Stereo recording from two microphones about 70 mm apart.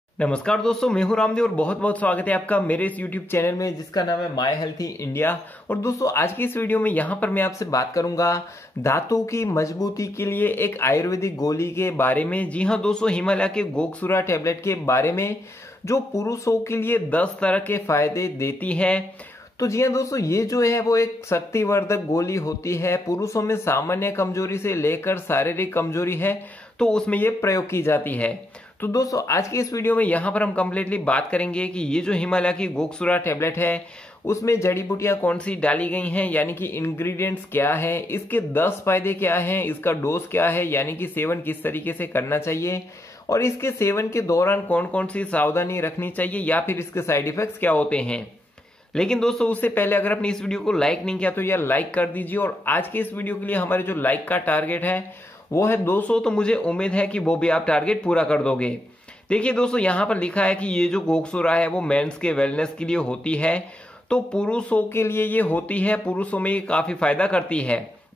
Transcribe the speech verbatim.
नमस्कार दोस्तों, मैं हूं रामदेव और बहुत बहुत स्वागत है आपका मेरे इस यूट्यूब चैनल में जिसका नाम है माय हेल्थी इंडिया। और दोस्तों आज की इस वीडियो में यहां पर मैं आपसे बात करूंगा दांतों की मजबूती के लिए एक आयुर्वेदिक गोली के बारे में। जी हां दोस्तों, हिमालय के गोकसुरा टैबलेट के बारे में जो पुरुषों के लिए दस तरह के फायदे देती है। तो जी हाँ दोस्तों, ये जो है वो एक शक्तिवर्धक गोली होती है। पुरुषों में सामान्य कमजोरी से लेकर शारीरिक कमजोरी है तो उसमें ये प्रयोग की जाती है। तो दोस्तों आज की इस वीडियो में यहाँ पर हम कंप्लीटली बात करेंगे कि ये जो हिमालय की गोकसुरा टैबलेट है उसमें जड़ी बूटियां कौन सी डाली गई हैं, यानी कि इंग्रेडिएंट्स क्या है, इसके दस फायदे क्या हैं, इसका डोज क्या है, यानी कि सेवन किस तरीके से करना चाहिए और इसके सेवन के दौरान कौन कौन सी सावधानी रखनी चाहिए या फिर इसके साइड इफेक्ट्स क्या होते हैं। लेकिन दोस्तों उससे पहले अगर आपने इस वीडियो को लाइक नहीं किया तो यार लाइक कर दीजिए। और आज के इस वीडियो के लिए हमारे जो लाइक का टारगेट है वो है दो सौ, तो मुझे उम्मीद है कि वो भी आप टारगेट पूरा कर दोगे। देखिए दोस्तों, यहाँ पर लिखा है कि ये जो गोकसुरा है वो मेंस के वेलनेस के लिए होती है, तो पुरुषों के लिए ये होती है, पुरुषों में ये काफी फायदा करती है।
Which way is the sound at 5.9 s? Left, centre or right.
Left.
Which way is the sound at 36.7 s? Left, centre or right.
Left.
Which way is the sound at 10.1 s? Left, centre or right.
Left.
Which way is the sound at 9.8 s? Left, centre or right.
Left.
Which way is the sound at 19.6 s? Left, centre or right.
Left.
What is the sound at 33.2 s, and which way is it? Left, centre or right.
Speech, left.